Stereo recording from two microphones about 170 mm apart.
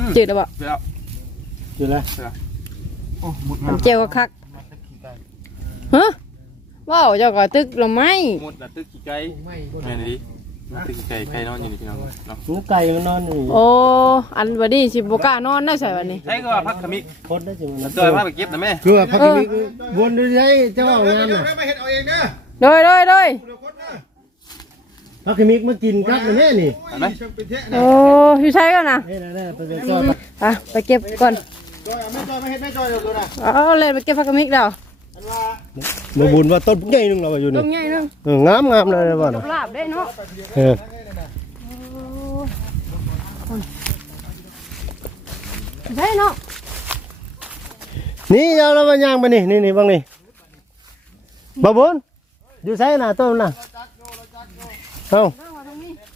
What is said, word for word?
จืดแล้วบ่จืดแล้วเจียวคักฮะว้าวเจ้าก็ตึกลงไม้หมดละตึกกี่ไก่แม่นดิตึกกี่ไก่ไก่นอนอยู่นี่พี่น้องเนาะตึกไก่มันนอนอยู่โอ้อันวันนี้สิบ่กล้านอนได้ใช่วันนี้ใช่ก็ว่าพักขมิกคนได้จังมันตัวพาไปเก็บนะแม่คือว่าพักขมิกวนดูได้เจ้าเอางานน่ะไม่เฮ็ดเอาเองเด้อโดยโดยโดยพักขมิกมากินกัดแม่นี่โอ้อยู่ใช่ก็นะอ่ะไปเก็บก่อนไม่จอยไม่เฮ็ดไม่จอยเดี๋ยวดูนะเอาเลยไปเก็บพักขมิกเดี๋ยวมาบุญว่าต้นใหญ่นึงเราอยู่นี่ต้นใหญ่นึงงามงามเลยบ้านลาบได้เนาะเออได้เนาะนี่เอาแล้วมาย่างไปนี่นี่นี่บ้างนี่บ่บุญอยู่ใช่น่ะต้นน่ะเอา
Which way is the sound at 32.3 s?
60° left (ahead or behind).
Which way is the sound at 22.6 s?
15° left (ahead or behind).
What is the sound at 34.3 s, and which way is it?
Speech, 15° left (ahead or behind).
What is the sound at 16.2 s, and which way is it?
A man's voice, 15° left (ahead or behind).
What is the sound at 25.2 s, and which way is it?
Speech, 85° right.